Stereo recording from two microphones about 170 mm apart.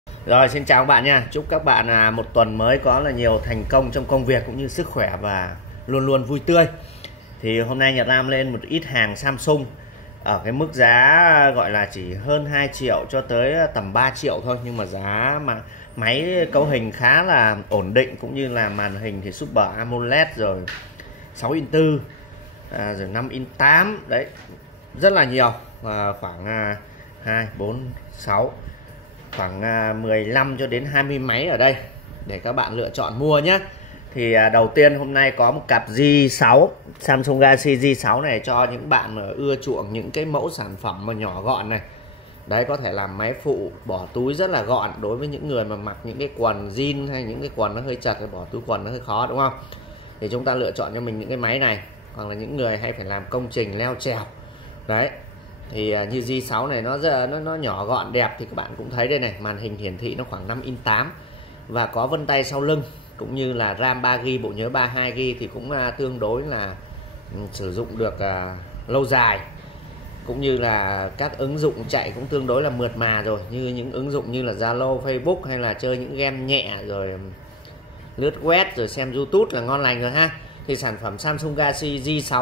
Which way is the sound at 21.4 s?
45° left (ahead or behind).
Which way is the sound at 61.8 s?
30° left (ahead or behind).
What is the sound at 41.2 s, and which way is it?
Speech, 35° left (ahead or behind).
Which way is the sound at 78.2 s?
30° left (ahead or behind).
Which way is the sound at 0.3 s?
45° left (ahead or behind).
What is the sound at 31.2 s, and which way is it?
Speech, 35° left (ahead or behind).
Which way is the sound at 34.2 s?
50° left (ahead or behind).